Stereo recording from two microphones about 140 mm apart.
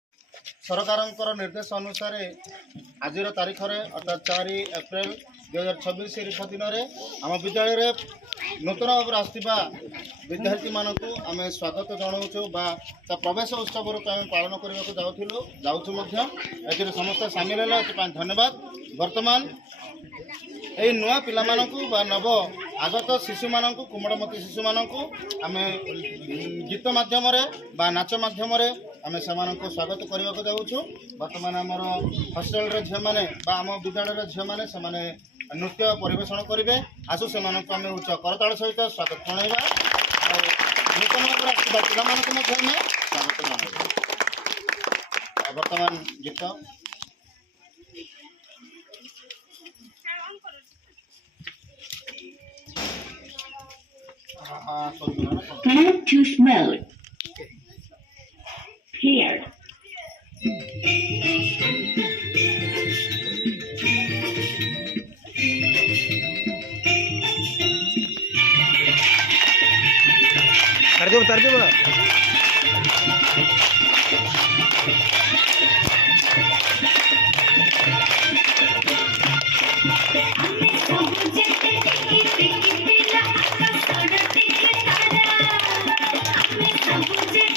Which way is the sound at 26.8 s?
5° left (ahead or behind).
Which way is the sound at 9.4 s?
5° left (ahead or behind).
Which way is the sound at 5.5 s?
5° right (ahead or behind).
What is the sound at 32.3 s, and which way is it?
Speech, 15° left (ahead or behind).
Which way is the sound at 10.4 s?
20° left (ahead or behind).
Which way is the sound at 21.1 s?
5° left (ahead or behind).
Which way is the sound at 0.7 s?
25° left (ahead or behind).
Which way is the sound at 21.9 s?
5° left (ahead or behind).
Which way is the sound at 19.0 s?
5° left (ahead or behind).